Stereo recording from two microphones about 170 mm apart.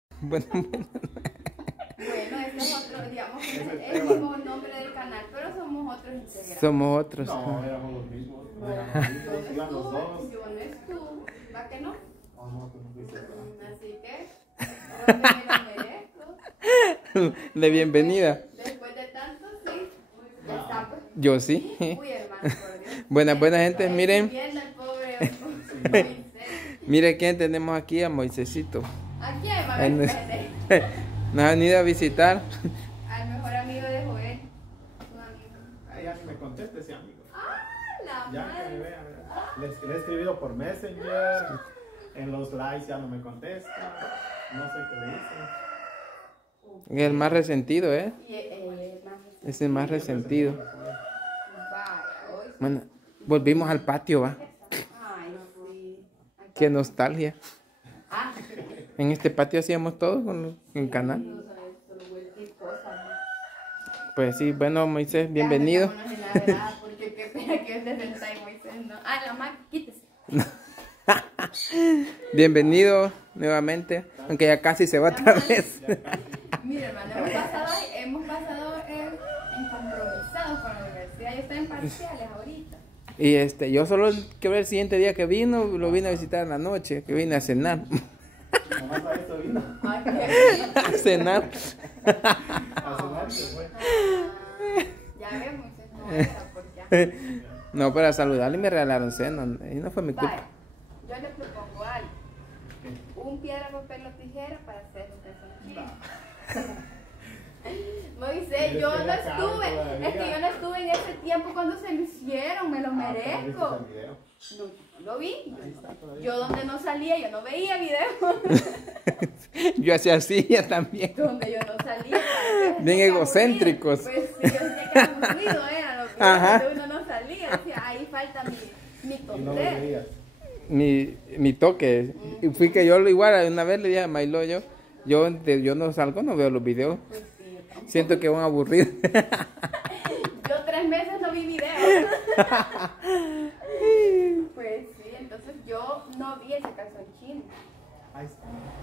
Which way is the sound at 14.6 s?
10° left (ahead or behind).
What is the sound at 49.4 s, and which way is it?
Speech, 5° left (ahead or behind).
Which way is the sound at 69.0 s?
Centre (ahead or behind).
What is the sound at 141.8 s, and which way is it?
Laughter, 5° left (ahead or behind).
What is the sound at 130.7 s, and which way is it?
Speech, 5° left (ahead or behind).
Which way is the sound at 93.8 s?
Centre (ahead or behind).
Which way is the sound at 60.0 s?
10° left (ahead or behind).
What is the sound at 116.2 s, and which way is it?
A man's voice, centre (ahead or behind).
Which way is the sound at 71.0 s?
15° left (ahead or behind).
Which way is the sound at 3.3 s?
5° left (ahead or behind).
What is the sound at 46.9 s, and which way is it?
Speech, 5° left (ahead or behind).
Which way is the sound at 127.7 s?
15° left (ahead or behind).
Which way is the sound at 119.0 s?
Centre (ahead or behind).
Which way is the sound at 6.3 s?
10° left (ahead or behind).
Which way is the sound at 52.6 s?
10° left (ahead or behind).